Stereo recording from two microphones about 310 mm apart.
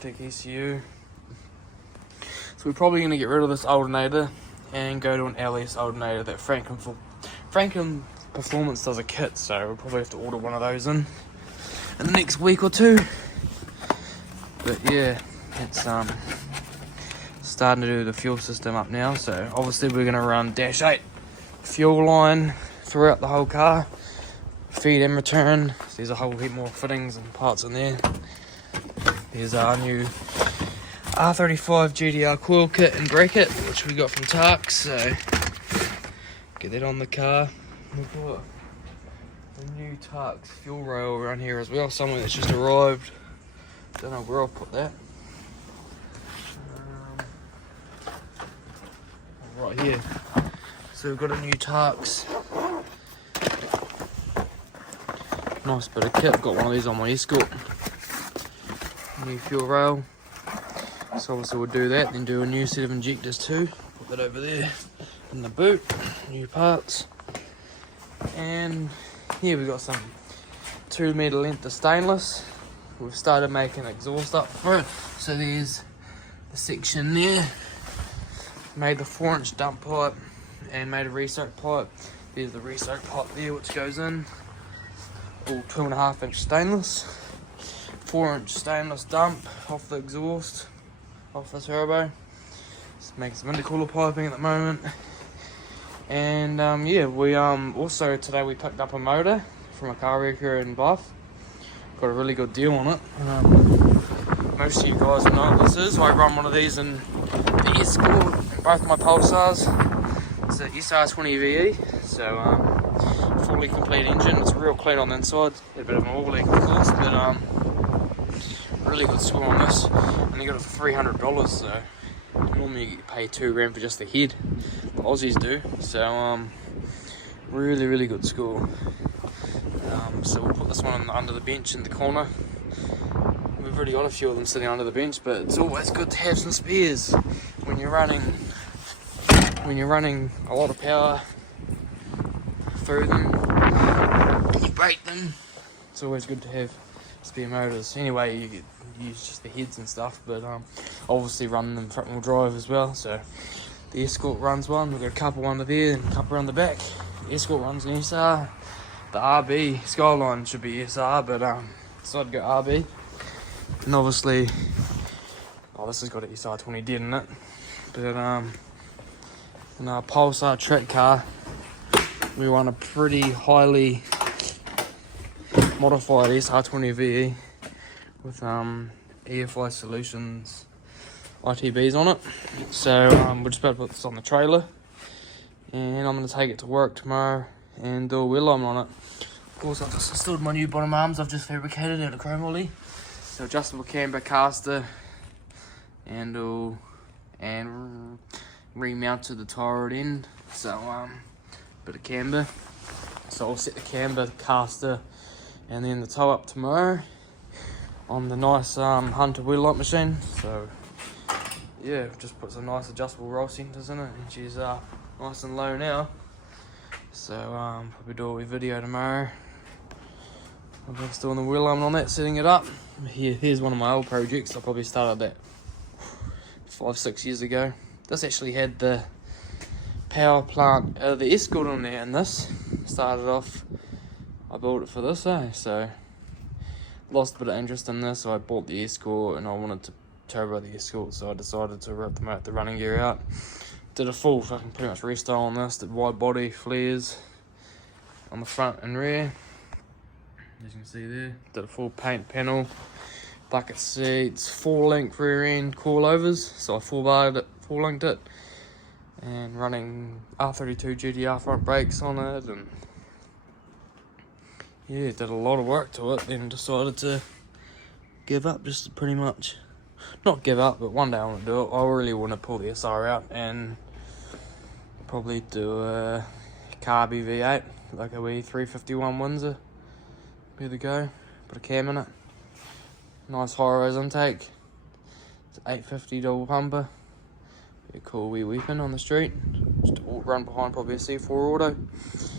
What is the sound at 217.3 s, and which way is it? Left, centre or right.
Speech, centre.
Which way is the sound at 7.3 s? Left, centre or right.
Centre.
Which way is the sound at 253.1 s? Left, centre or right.
Centre.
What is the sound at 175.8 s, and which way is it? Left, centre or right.
Dishes, right.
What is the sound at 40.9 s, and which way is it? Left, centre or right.
Speech, centre.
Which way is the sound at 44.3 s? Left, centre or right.
Centre.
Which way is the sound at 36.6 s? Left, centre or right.
Centre.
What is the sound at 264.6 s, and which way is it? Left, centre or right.
Speech, centre.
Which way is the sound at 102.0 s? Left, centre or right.
Centre.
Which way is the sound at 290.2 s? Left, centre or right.
Centre.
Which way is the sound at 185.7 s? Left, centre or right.
Centre.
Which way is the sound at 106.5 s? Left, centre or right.
Right.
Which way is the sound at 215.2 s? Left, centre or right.
Centre.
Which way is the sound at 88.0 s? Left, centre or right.
Centre.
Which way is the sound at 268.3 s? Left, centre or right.
Centre.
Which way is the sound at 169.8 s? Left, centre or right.
Centre.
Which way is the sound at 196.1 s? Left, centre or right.
Centre.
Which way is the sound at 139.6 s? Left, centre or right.
Centre.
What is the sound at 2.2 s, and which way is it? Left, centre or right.
Speech, centre.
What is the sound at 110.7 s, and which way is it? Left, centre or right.
Speech, centre.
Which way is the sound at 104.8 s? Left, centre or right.
Centre.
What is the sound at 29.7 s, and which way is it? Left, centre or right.
Speech, centre.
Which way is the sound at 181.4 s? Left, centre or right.
Centre.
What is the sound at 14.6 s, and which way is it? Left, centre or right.
Speech, centre.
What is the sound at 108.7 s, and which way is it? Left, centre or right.
Speech, centre.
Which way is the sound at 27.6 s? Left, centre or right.
Centre.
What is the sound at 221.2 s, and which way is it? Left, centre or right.
Speech, centre.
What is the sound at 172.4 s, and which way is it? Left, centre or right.
Dishes, right.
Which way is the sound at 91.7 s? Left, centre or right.
Centre.